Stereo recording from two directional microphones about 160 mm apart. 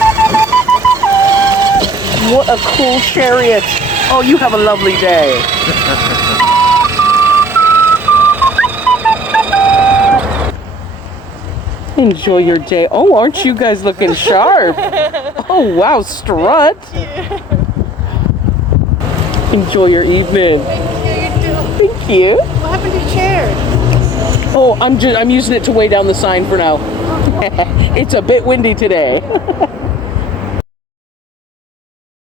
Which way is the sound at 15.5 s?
25° left (ahead or behind).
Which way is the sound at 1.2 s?
20° right (ahead or behind).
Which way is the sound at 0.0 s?
15° right (ahead or behind).